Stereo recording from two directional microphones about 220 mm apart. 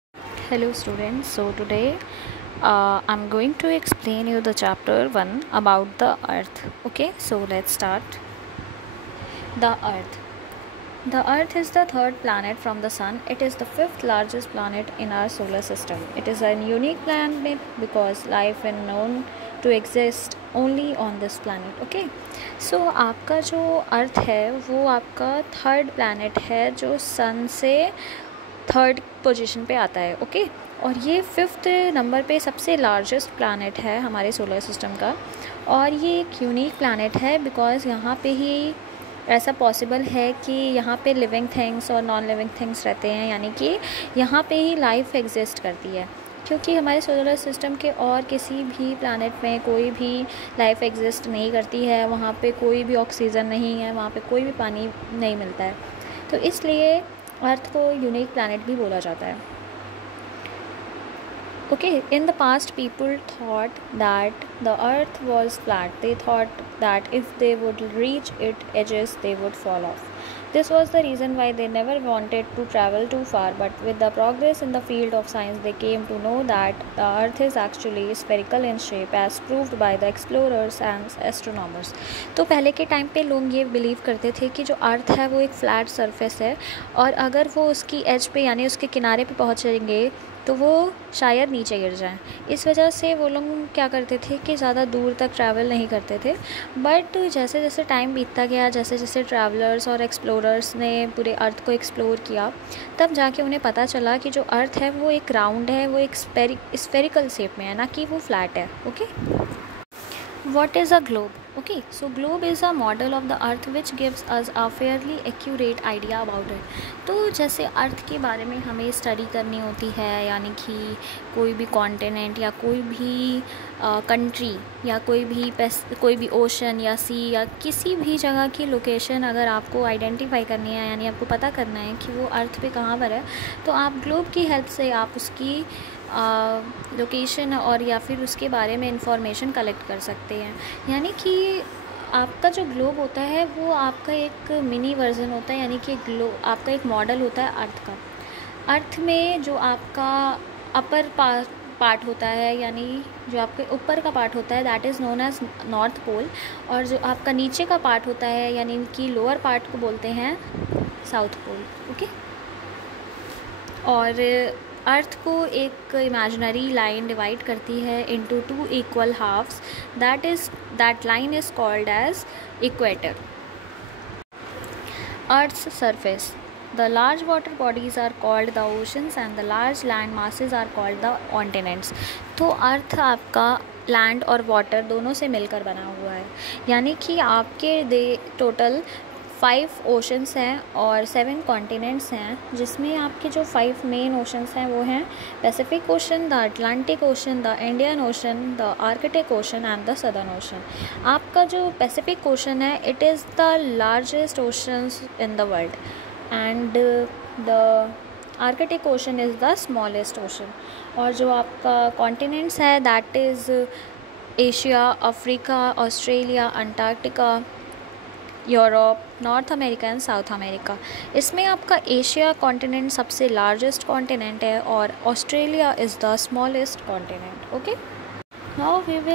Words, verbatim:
Hello students, so today uh, I'm going to explain you the chapter one about the earth. Okay, so let's start. The earth. The earth is the third planet from the sun. It is the fifth largest planet in our solar system. It is a unique planet because life is known to exist only on this planet. Okay, so आपका जो अर्थ है वो आपका third planet है जो सन से third position पे आता है. ओके, और ये फिफ्थ नंबर पे सबसे लार्जेस्ट प्लानट है हमारे सोलर सिस्टम का. और ये एक यूनिक प्लानट है बिकॉज़ यहाँ पे ही ऐसा पॉसिबल है कि यहाँ पे लिविंग थिंग्स और नॉन लिविंग थिंग्स रहते हैं, यानी कि यहाँ पे ही लाइफ एग्जिस्ट करती है. क्योंकि हमारे सोलर सिस्टम के और किसी भी प्लानट में कोई भी लाइफ एग्जिस्ट नहीं करती है. वहाँ पे कोई भी ऑक्सीजन नहीं है, वहाँ पे कोई भी पानी नहीं मिलता है, तो इसलिए अर्थ को यूनिक प्लानट भी बोला जाता है. Okay, in the past people thought that the earth was flat. They thought that if they would reach it edges they would fall of. This was the reason why they never wanted to travel too far, but with the progress in the field of science they came to know that the earth is actually spherical in shape as proved by the explorers and astronomers. तो पहले के time पे लोग ये believe करते थे कि जो अर्थ है वो एक फ्लैट सरफेस है और अगर वो उसकी एज पे यानी उसके किनारे पे पहुँचेंगे तो वो शायद नीचे गिर जाएं. इस वजह से वो लोग क्या करते थे कि ज़्यादा दूर तक ट्रैवल नहीं करते थे. बट जैसे जैसे टाइम बीतता गया, जैसे जैसे ट्रैवलर्स और एक्सप्लोरर्स ने पूरे अर्थ को एक्सप्लोर किया, तब जाके उन्हें पता चला कि जो अर्थ है वो एक राउंड है, वो एक स्फेरिकल शेप में है, ना कि वो फ्लैट है. Okay, what is a globe? Okay, so globe is a model of the earth which gives us a fairly accurate idea about it. तो जैसे अर्थ के बारे में हमें स्टडी करनी होती है, यानी कि कोई भी कॉन्टिनेंट या कोई भी कंट्री uh, या कोई भी कोई भी ओशन या सी या किसी भी जगह की लोकेशन अगर आपको आइडेंटिफाई करनी है, यानी आपको पता करना है कि वो अर्थ पे कहाँ पर है, तो आप ग्लोब की हेल्प से आप उसकी लोकेशन uh, और या फिर उसके बारे में इंफॉर्मेशन कलेक्ट कर सकते हैं. यानी कि आपका जो ग्लोब होता है वो आपका एक मिनी वर्जन होता है, यानी कि ग्लो आपका एक मॉडल होता है अर्थ का. अर्थ में जो आपका अपर पार्ट पार्ट होता है, यानी जो आपके ऊपर का पार्ट होता है, that is known as north pole, और जो आपका नीचे का पार्ट होता है यानी कि लोअर पार्ट को बोलते हैं साउथ पोल. ओके, और अर्थ को एक इमेजिनरी लाइन डिवाइड करती है into two equal halves. That is that line is called as equator. Earth's surface. The large water bodies are called the oceans and the large land masses are called the continents. तो अर्थ आपका land और water दोनों से मिलकर बना हुआ है, यानी कि आपके दे टोटल फाइव ओशंस हैं और सेवन कॉन्टिनेंट्स हैं, जिसमें आपके जो फाइव मेन ओशंस हैं वो हैं Pacific ocean, the Atlantic ocean, the Indian ocean, the Arctic ocean and the southern ocean. आपका जो पैसिफिक ओशन है it is the largest oceans in the world and the Arctic ocean is the smallest ocean. और जो आपका continents है that is Asia, Africa, Australia, Antarctica, Europe, north America and south America. इसमें आपका Asia continent सबसे largest continent है और Australia is the smallest continent. Okay, now we will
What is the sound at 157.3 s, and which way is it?
Speech, 35° right (ahead or behind).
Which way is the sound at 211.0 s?
30° right (ahead or behind).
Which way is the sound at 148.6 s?
35° right (ahead or behind).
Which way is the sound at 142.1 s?
30° right (ahead or behind).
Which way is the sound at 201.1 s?
35° right (ahead or behind).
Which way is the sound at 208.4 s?
35° right (ahead or behind).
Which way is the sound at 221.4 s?
40° right (ahead or behind).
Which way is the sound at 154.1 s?
35° right (ahead or behind).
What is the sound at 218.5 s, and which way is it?
Speech, 40° right (ahead or behind).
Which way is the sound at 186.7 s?
40° right (ahead or behind).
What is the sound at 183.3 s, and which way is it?
Speech, 45° right (ahead or behind).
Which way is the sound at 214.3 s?
35° right (ahead or behind).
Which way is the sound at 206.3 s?
35° right (ahead or behind).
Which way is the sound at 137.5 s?
40° right (ahead or behind).